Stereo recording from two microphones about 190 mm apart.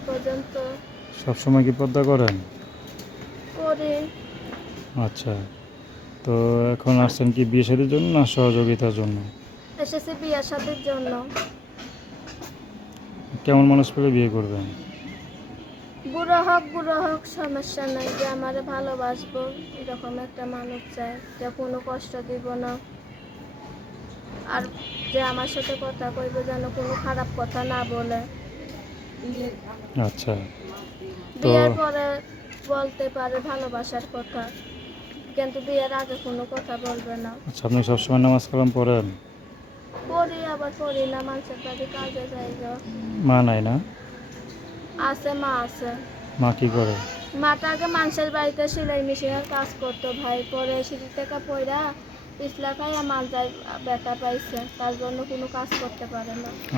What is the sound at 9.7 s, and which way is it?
Speech, 10° right (ahead or behind).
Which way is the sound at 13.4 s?
30° left (ahead or behind).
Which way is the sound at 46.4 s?
25° left (ahead or behind).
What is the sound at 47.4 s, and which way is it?
A woman's voice, 5° right (ahead or behind).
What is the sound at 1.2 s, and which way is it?
Speech, 15° left (ahead or behind).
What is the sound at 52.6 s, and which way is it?
Speech, 25° right (ahead or behind).